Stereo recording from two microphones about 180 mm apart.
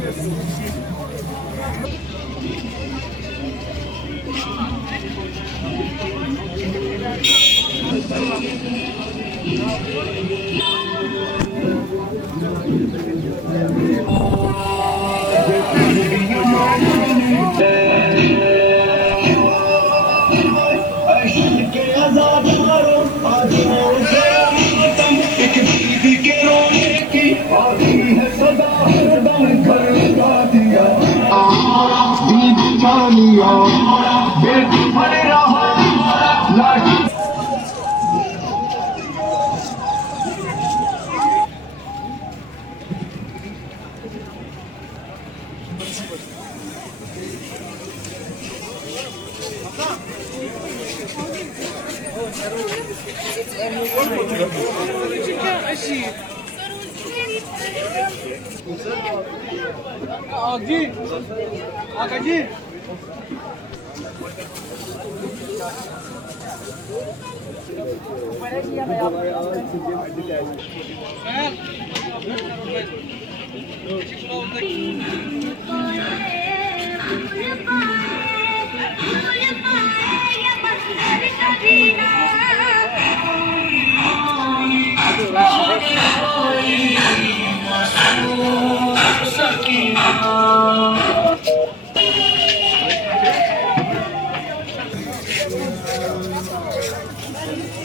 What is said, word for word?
Agi, Agi.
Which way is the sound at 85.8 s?
Centre (ahead or behind).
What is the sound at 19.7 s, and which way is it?
Music, 55° right (ahead or behind).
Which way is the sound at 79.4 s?
45° right (ahead or behind).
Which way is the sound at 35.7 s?
Centre (ahead or behind).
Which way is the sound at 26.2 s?
55° right (ahead or behind).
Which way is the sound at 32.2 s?
10° right (ahead or behind).